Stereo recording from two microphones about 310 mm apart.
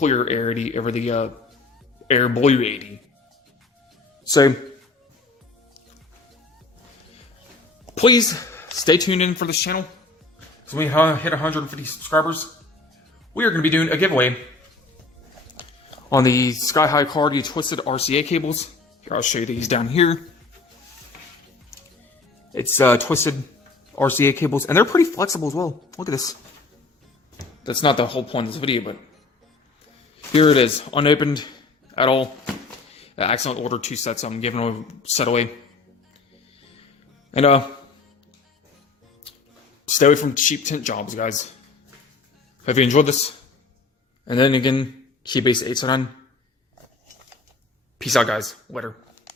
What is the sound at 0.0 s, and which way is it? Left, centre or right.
Speech, left.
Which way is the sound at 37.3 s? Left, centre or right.
Centre.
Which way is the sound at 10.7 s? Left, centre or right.
Centre.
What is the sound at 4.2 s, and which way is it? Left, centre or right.
Speech, centre.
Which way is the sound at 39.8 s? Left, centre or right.
Left.